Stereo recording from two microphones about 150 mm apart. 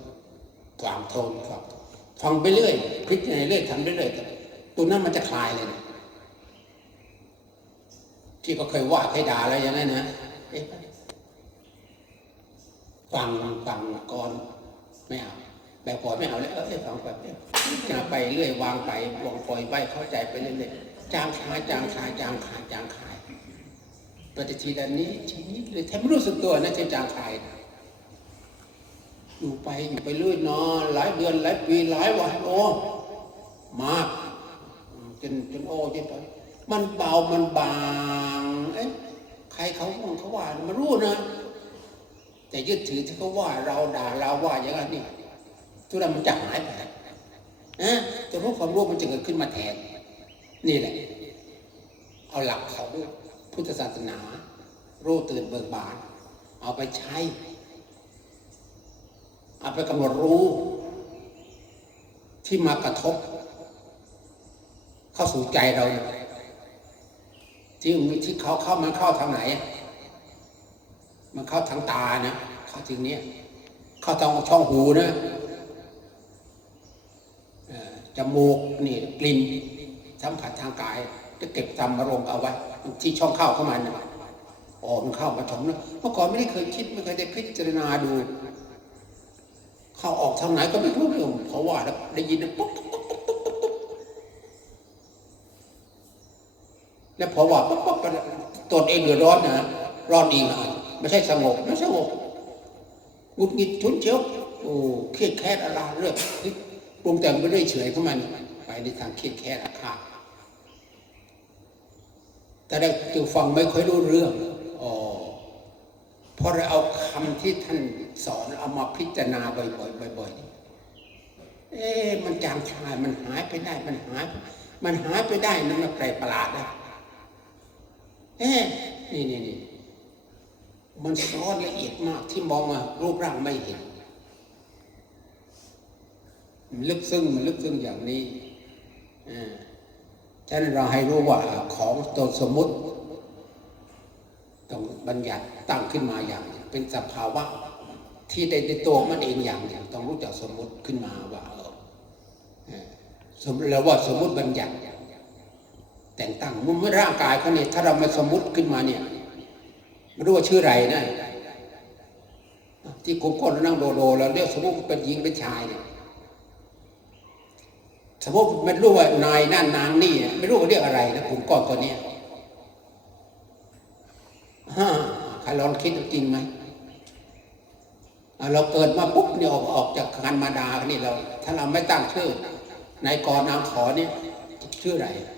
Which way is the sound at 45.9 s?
20° right (ahead or behind).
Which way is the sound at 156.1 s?
15° right (ahead or behind).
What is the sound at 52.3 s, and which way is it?
A woman's voice, 15° right (ahead or behind).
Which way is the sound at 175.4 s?
15° right (ahead or behind).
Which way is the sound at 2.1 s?
20° right (ahead or behind).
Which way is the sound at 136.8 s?
15° right (ahead or behind).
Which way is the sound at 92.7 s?
15° right (ahead or behind).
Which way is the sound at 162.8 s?
15° right (ahead or behind).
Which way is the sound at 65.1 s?
15° right (ahead or behind).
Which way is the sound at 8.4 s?
20° right (ahead or behind).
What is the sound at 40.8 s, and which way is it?
Speech, 15° right (ahead or behind).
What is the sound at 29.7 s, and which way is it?
Speech, 15° right (ahead or behind).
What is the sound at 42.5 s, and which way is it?
Speech, 15° right (ahead or behind).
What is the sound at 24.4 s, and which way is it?
A woman's voice, 20° right (ahead or behind).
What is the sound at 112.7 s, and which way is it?
A man's voice, 15° right (ahead or behind).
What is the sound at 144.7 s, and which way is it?
A man's voice, 20° right (ahead or behind).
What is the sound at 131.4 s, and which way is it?
A man's voice, 20° right (ahead or behind).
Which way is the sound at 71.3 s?
15° right (ahead or behind).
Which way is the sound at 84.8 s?
15° right (ahead or behind).